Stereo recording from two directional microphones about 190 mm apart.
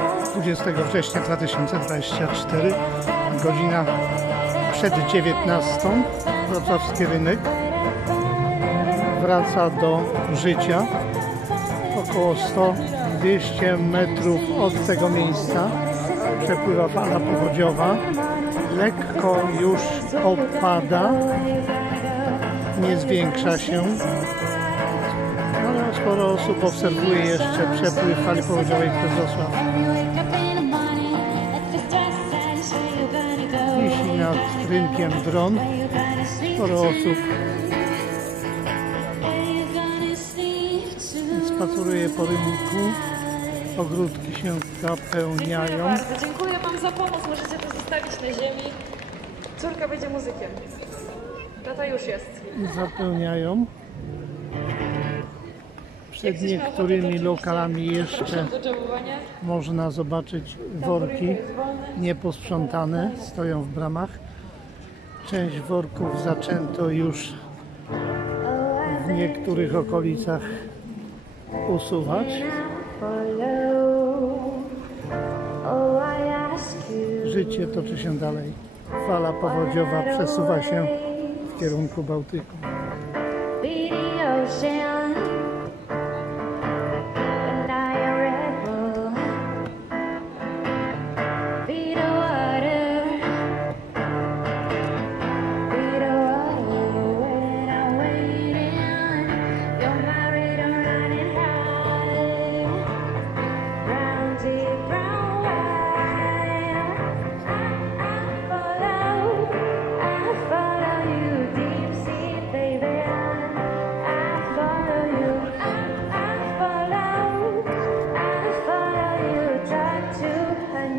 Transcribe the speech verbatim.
dwudziestego września dwa tysiące dwudziestego czwartego, godzina przed dziewiętnastą. Wrocławski rynek wraca do życia. Około sto dwieście metrów od tego miejsca przepływa fala powodziowa. Lekko już opada, nie zwiększa się, ale sporo osób obserwuje jeszcze przepływ fali powodziowej przez Wrocław. Wisi nad rynkiem dron, sporo osób spaceruje po rynku, ogródki się zapełniają. Dziękuję bardzo, dziękuję Wam za pomoc, możecie to zostawić na ziemi. Córka będzie muzykiem, tata już jest. Zapełniają. Przed niektórymi lokalami jeszcze można zobaczyć worki nieposprzątane, stoją w bramach. Część worków zaczęto już w niektórych okolicach usuwać. Życie toczy się dalej. Fala powodziowa przesuwa się w kierunku Bałtyku.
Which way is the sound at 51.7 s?
15° right (ahead or behind).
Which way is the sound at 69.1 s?
10° right (ahead or behind).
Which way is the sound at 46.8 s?
30° right (ahead or behind).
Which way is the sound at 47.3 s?
55° right (ahead or behind).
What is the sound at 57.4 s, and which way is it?
Speech, 5° right (ahead or behind).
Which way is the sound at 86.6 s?
Centre (ahead or behind).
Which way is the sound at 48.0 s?
35° right (ahead or behind).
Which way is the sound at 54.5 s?
40° right (ahead or behind).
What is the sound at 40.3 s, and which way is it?
Music, 25° right (ahead or behind).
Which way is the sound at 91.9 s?
Centre (ahead or behind).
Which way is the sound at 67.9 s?
25° left (ahead or behind).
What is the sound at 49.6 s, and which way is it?
A woman's voice, 15° right (ahead or behind).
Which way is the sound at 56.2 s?
45° right (ahead or behind).